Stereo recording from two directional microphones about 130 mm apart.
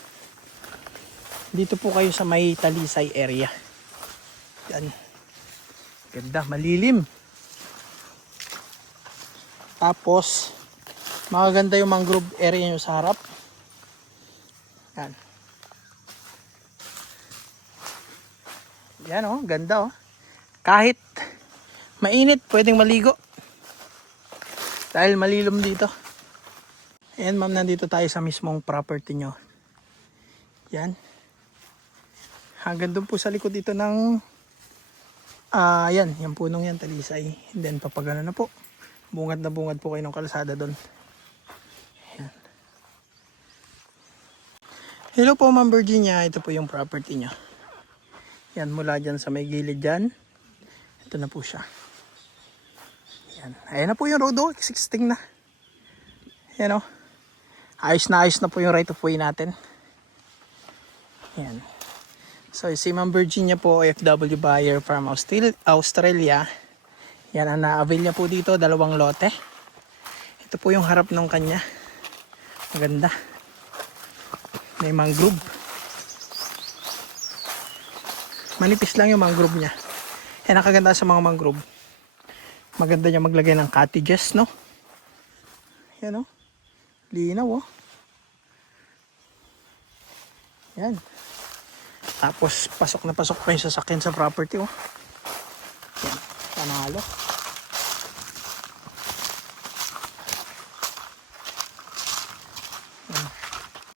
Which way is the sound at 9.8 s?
35° right (ahead or behind).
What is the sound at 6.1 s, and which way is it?
Speech, 5° right (ahead or behind).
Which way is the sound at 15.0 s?
25° right (ahead or behind).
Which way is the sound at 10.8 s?
30° right (ahead or behind).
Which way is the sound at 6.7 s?
25° right (ahead or behind).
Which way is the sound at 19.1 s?
20° right (ahead or behind).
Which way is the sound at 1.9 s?
60° right (ahead or behind).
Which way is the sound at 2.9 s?
60° right (ahead or behind).